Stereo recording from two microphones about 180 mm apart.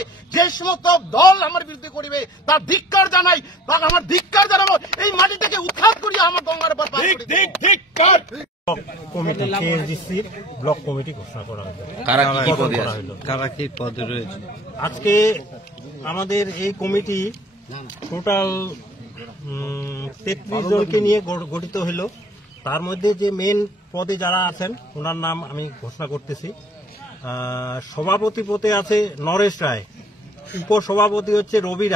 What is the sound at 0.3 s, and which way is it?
A man's voice, 20° left (ahead or behind).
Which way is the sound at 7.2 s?
45° left (ahead or behind).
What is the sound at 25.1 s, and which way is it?
A man's voice, 10° left (ahead or behind).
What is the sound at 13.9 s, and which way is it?
A man's voice, 35° left (ahead or behind).